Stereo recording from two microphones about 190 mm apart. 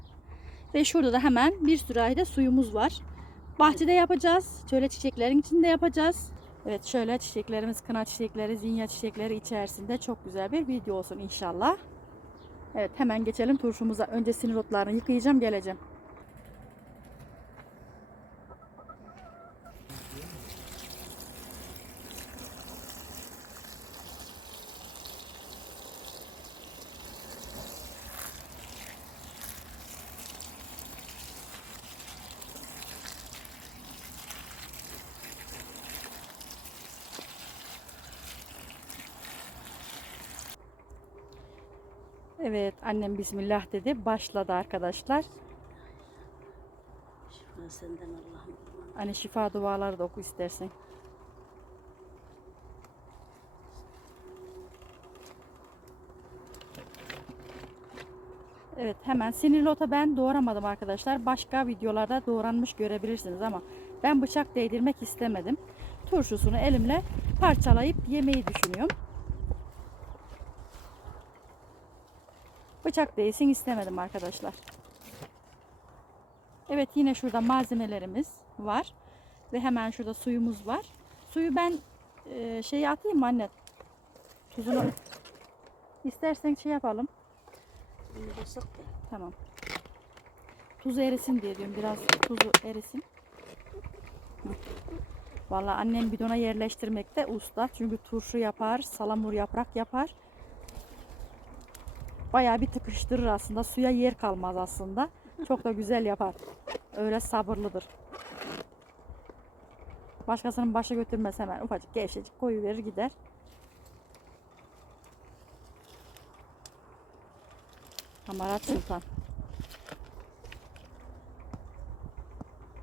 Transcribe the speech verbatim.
Ve şurada da hemen bir sürahi de suyumuz var. Bahçede yapacağız. Şöyle çiçeklerin içinde yapacağız. Evet, şöyle çiçeklerimiz, kına çiçekleri, zinya çiçekleri içerisinde çok güzel bir video olsun inşallah. Evet, hemen geçelim turşumuza. Önce sinir otlarını yıkayacağım, geleceğim. Evet, annem bismillah dedi. Başladı arkadaşlar. Şifa senden Allah'ım. Hani şifa duaları da oku istersen. Evet, hemen sinirli ota ben doğramadım arkadaşlar. Başka videolarda doğranmış görebilirsiniz ama ben bıçak değdirmek istemedim. Turşusunu elimle parçalayıp yemeyi düşünüyorum. Bıçak değsin istemedim arkadaşlar. Evet, yine şurada malzemelerimiz var. Ve hemen şurada suyumuz var. Suyu ben e, şey atayım mı anne? Tuzunu istersen şey yapalım. Tamam. Tuzu erisin diye diyorum. Biraz tuzu erisin. Vallahi annem bidona yerleştirmekte usta. Çünkü turşu yapar, salamur yaprak yapar. Bayağı bir tıkıştırır aslında. Suya yer kalmaz aslında. Çok da güzel yapar. Öyle sabırlıdır. Başkasının başa götürmez, hemen ufacık gevşecik koyuverir gider. Hamarat Sultan.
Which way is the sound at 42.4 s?
10° right (ahead or behind).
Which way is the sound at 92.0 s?
10° left (ahead or behind).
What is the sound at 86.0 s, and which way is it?
Speech, 10° right (ahead or behind).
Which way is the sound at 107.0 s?
10° right (ahead or behind).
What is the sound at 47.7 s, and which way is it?
Speech, 5° left (ahead or behind).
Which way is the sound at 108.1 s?
15° left (ahead or behind).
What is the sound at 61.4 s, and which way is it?
Speech, 10° right (ahead or behind).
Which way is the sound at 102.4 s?
10° right (ahead or behind).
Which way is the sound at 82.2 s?
5° right (ahead or behind).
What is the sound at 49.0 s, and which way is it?
Speech, 10° right (ahead or behind).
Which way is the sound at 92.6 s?
10° right (ahead or behind).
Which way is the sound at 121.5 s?
Centre (ahead or behind).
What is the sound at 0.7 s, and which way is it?
Speech, centre (ahead or behind).